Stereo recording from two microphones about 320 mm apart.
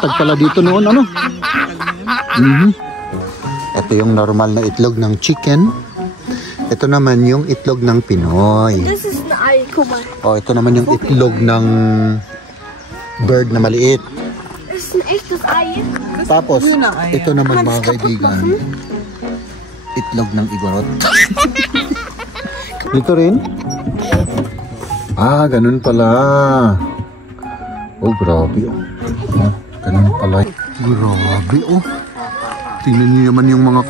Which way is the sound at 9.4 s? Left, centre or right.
Left.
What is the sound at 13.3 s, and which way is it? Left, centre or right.
Speech, centre.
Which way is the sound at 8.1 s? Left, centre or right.
Centre.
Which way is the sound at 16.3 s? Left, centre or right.
Centre.